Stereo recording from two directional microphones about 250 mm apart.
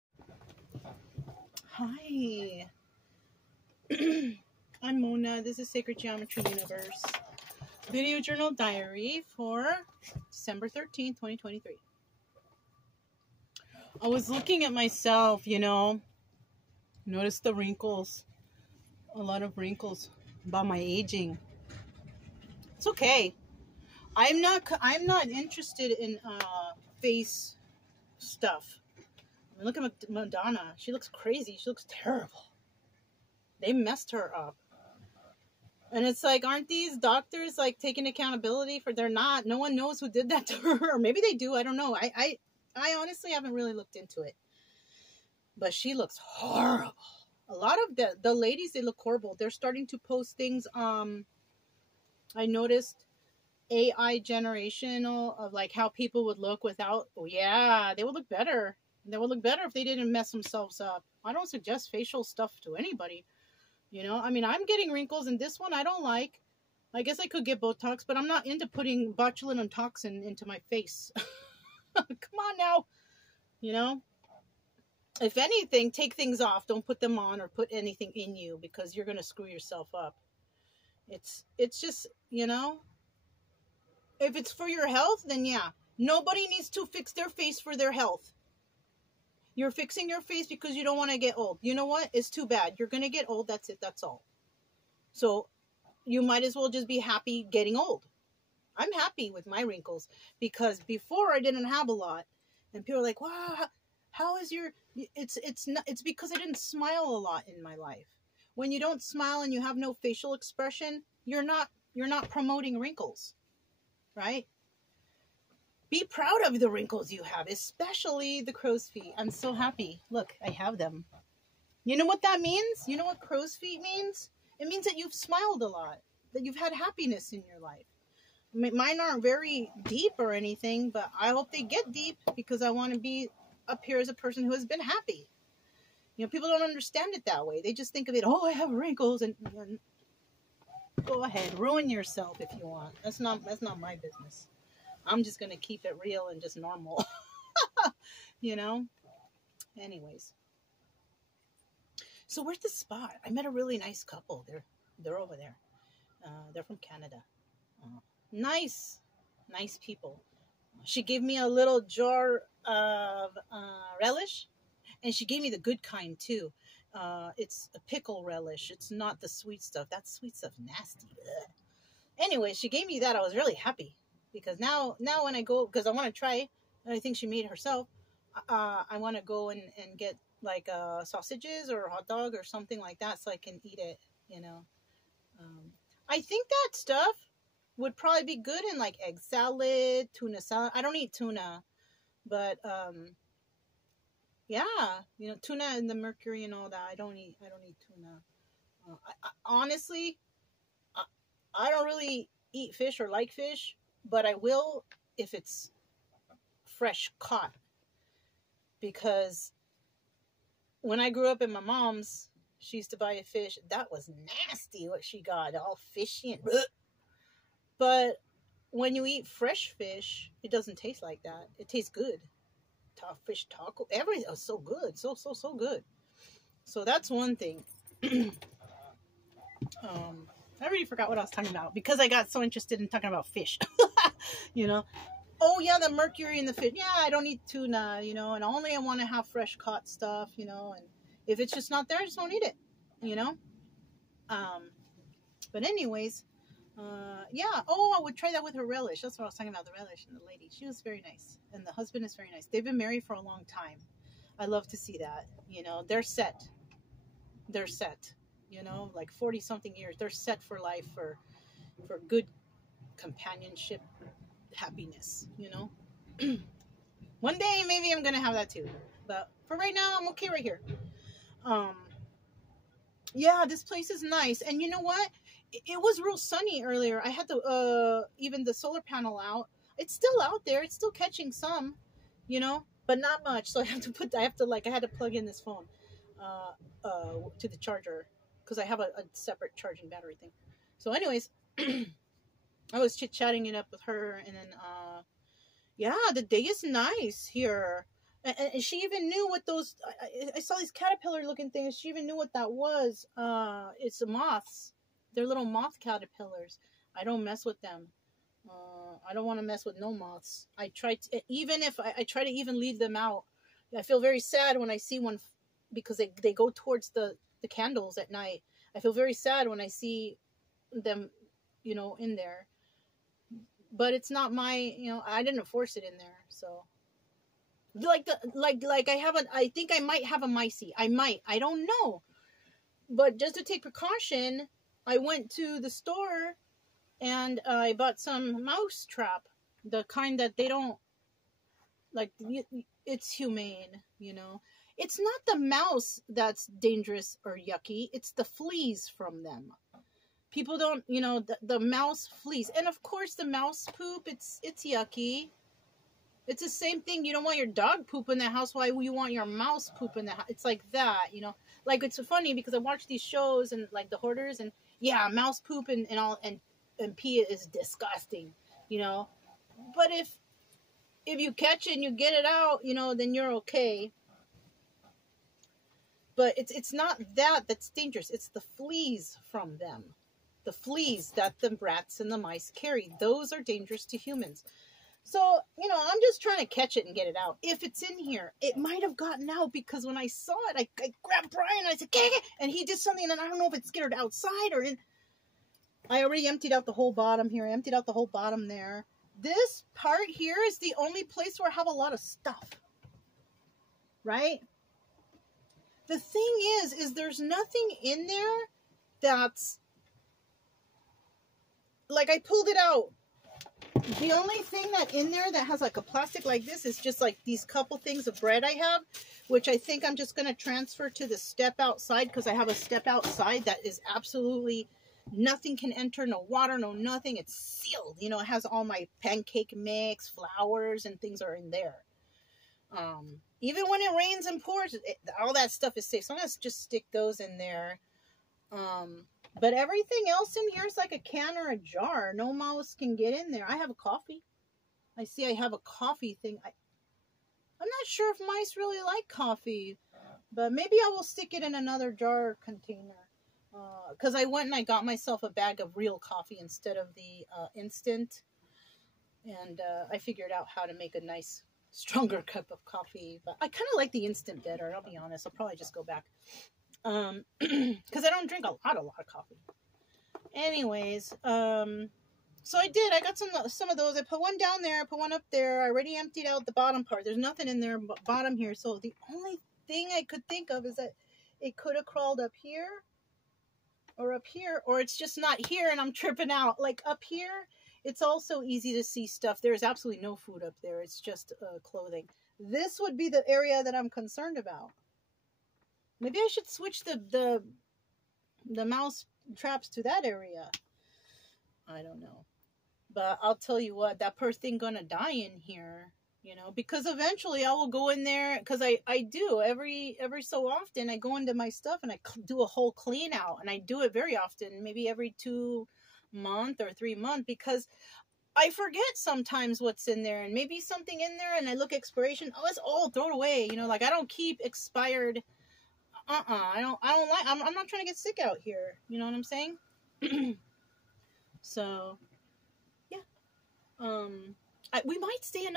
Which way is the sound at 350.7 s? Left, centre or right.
Centre.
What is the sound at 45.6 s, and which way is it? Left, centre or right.
Speech, centre.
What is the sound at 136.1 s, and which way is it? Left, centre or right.
Speech, centre.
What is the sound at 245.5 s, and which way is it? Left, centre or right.
Speech, centre.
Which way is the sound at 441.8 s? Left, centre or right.
Centre.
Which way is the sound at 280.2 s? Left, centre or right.
Centre.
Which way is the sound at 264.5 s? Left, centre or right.
Centre.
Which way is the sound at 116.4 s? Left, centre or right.
Centre.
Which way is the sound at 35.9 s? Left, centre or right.
Centre.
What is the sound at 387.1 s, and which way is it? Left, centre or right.
A woman's voice, centre.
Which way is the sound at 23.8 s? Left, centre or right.
Centre.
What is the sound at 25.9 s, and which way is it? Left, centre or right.
Speech, centre.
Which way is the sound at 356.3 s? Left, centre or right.
Centre.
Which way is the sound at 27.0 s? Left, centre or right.
Centre.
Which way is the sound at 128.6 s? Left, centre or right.
Centre.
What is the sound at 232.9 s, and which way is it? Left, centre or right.
A woman's voice, centre.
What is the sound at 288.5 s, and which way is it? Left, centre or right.
Speech, centre.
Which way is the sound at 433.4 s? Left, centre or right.
Centre.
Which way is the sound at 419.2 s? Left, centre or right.
Centre.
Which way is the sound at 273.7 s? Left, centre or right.
Centre.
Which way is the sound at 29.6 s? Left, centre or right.
Centre.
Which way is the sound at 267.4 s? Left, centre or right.
Centre.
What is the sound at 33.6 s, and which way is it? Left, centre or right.
Speech, centre.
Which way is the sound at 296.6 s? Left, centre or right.
Centre.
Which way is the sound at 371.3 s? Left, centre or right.
Centre.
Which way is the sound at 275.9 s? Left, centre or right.
Centre.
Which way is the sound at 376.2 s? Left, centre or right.
Centre.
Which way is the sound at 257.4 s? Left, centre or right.
Centre.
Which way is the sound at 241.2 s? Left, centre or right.
Centre.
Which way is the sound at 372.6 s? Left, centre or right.
Centre.